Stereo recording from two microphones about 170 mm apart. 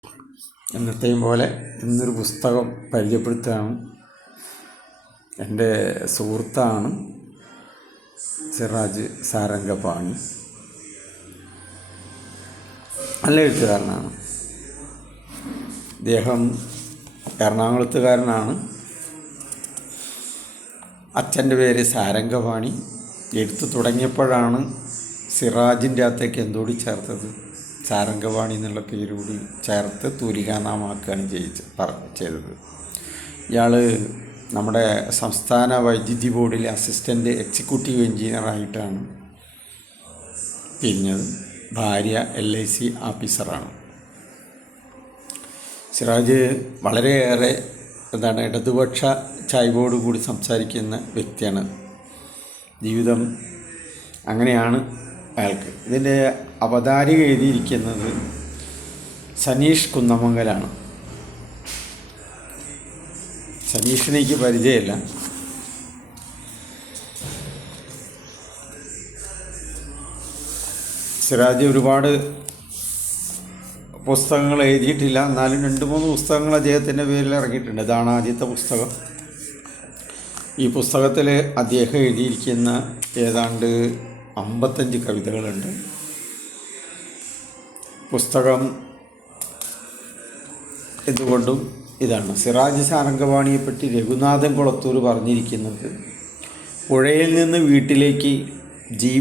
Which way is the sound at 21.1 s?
5° left (ahead or behind).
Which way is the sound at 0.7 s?
10° left (ahead or behind).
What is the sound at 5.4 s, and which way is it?
A man's voice, 15° left (ahead or behind).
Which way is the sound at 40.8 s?
5° left (ahead or behind).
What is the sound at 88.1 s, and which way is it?
A man's voice, 5° left (ahead or behind).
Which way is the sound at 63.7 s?
5° left (ahead or behind).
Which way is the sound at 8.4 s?
15° left (ahead or behind).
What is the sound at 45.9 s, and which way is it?
A man's voice, 10° left (ahead or behind).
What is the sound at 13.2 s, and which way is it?
Speech, 15° left (ahead or behind).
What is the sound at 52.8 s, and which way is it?
Speech, 5° left (ahead or behind).